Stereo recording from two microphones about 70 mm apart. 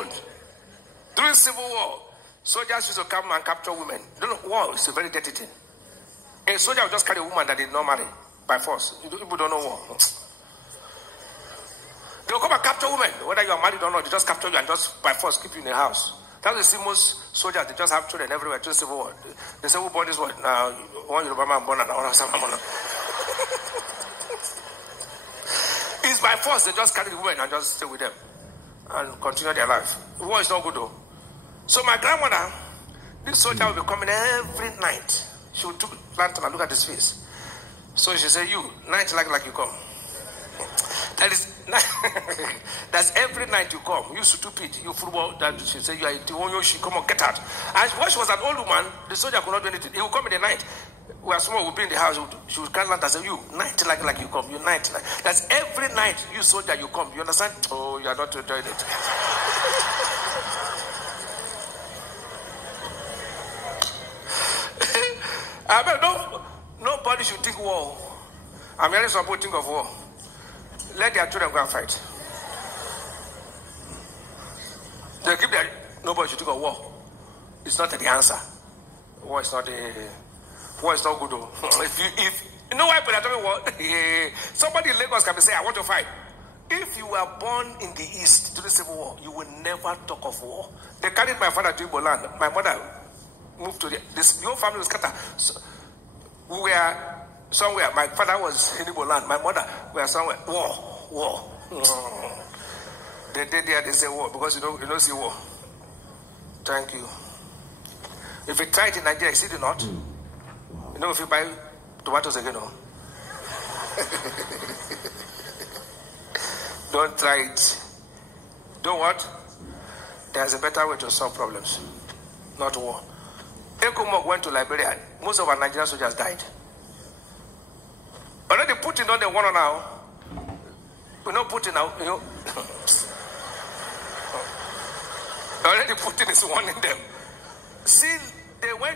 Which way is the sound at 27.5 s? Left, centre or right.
Left.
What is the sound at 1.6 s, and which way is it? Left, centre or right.
Speech, left.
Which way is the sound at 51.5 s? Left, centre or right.
Right.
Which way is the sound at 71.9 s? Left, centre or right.
Left.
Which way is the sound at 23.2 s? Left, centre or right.
Left.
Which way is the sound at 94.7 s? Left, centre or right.
Left.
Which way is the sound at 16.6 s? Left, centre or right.
Right.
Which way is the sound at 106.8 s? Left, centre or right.
Left.